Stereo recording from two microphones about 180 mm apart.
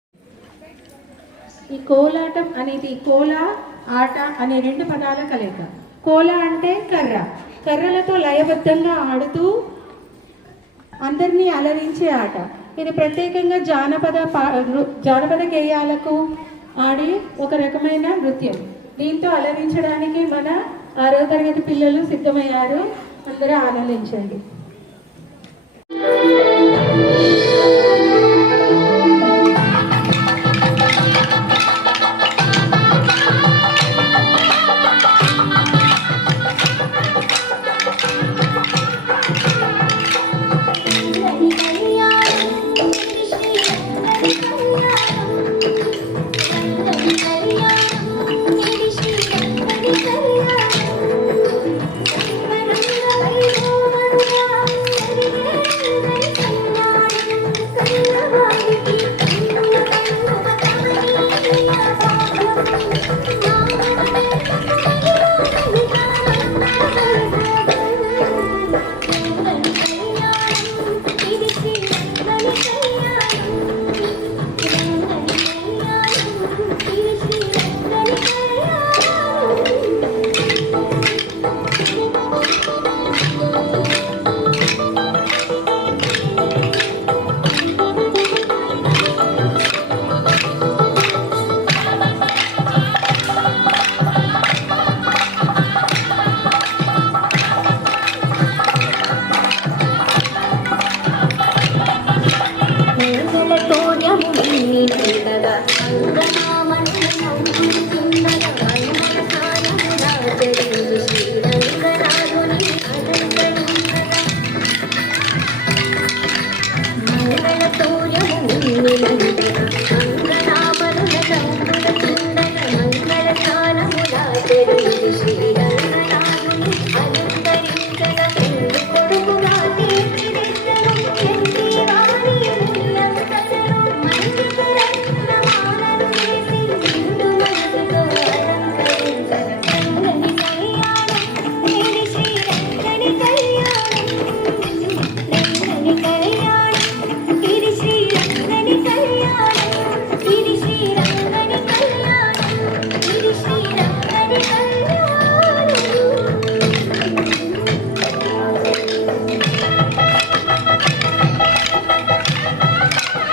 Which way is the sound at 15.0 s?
10° right (ahead or behind).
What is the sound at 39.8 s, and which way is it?
Tabla, 20° right (ahead or behind).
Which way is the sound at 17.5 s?
45° right (ahead or behind).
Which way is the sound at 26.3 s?
30° right (ahead or behind).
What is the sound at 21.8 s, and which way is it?
A woman's voice, 35° right (ahead or behind).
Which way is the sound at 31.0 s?
25° right (ahead or behind).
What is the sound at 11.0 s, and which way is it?
A woman's voice, 20° right (ahead or behind).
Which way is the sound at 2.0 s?
30° right (ahead or behind).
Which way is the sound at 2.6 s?
55° right (ahead or behind).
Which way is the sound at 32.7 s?
25° right (ahead or behind).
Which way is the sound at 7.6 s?
45° right (ahead or behind).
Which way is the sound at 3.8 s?
65° right (ahead or behind).